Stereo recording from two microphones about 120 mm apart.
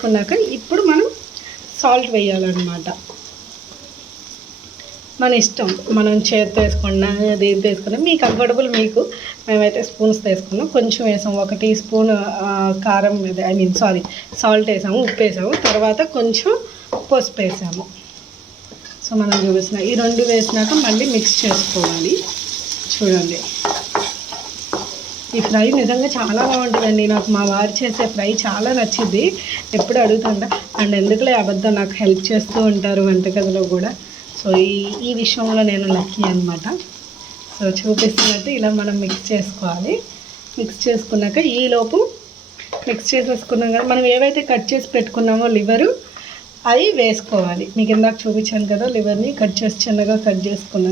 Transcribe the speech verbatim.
కొన్నాక ఇప్పుడు మనం సాల్ట్ వేయాలన్నమాట. మన ఇష్టం, మనం చేతితో వేసుకున్నా దేనితో వేసుకున్నా మీ కంఫర్టబుల్ మీకు. మేమైతే స్పూన్స్తో వేసుకున్నాం. కొంచెం వేసాము, ఒక టీ స్పూన్ కారం ఐ మీన్ సారీ సాల్ట్ వేసాము, ఉప్పు వేసాము, తర్వాత కొంచెం పసుపు వేసాము. సో మనం చూపిస్తున్నాం. ఈ రెండు వేసినాక మళ్ళీ మిక్స్ చేసుకోవాలి. చూడండి, ఈ ఫ్రై నిజంగా చాలా బాగుంటుందండి. నాకు మా వారు చేసే ఫ్రై చాలా నచ్చింది. ఎప్పుడు అడుగుతుంటా. అండ్ ఎందుకులే అబద్ధం, నాకు హెల్ప్ చేస్తూ ఉంటారు వంటగదిలో కూడా. సో ఈ ఈ విషయంలో నేను లక్కీ అనమాట. సో చూపిస్తున్నట్టు ఇలా మనం మిక్స్ చేసుకోవాలి. మిక్స్ చేసుకున్నాక ఈలోపు మిక్స్ చేసేసుకున్నాం కదా, మనం ఏవైతే కట్ చేసి పెట్టుకున్నామో లివరు అవి వేసుకోవాలి. మీకు ఇందాక చూపించాను కదా, లివర్ని కట్ చేసి చిన్నగా కట్ చేసుకున్నాను.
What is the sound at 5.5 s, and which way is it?
Speech, 30° right (ahead or behind).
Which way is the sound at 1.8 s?
40° right (ahead or behind).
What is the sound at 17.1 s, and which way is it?
Speech, 30° right (ahead or behind).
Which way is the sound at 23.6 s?
15° left (ahead or behind).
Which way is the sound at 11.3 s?
25° right (ahead or behind).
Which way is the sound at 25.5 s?
30° right (ahead or behind).